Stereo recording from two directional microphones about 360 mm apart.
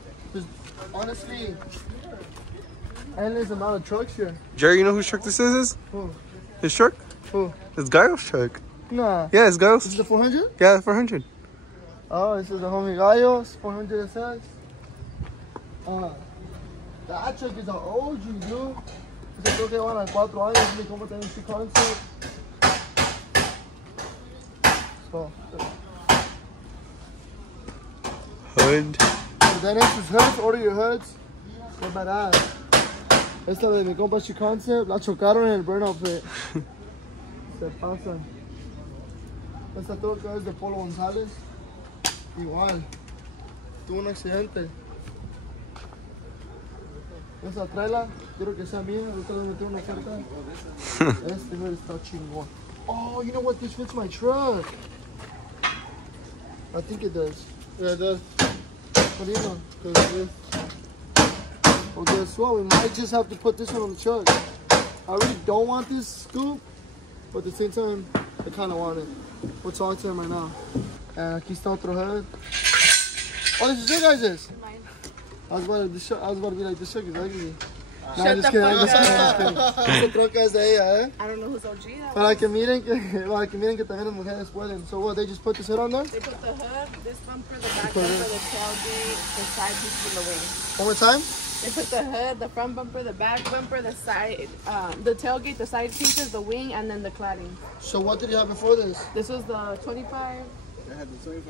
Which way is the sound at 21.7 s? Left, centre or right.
Right.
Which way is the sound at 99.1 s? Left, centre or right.
Centre.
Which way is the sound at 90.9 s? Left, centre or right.
Centre.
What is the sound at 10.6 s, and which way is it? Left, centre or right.
Speech, centre.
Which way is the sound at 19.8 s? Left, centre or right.
Centre.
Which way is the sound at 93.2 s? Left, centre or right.
Right.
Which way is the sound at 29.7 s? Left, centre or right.
Centre.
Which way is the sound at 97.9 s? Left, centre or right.
Left.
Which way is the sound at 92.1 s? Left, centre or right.
Centre.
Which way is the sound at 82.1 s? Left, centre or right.
Centre.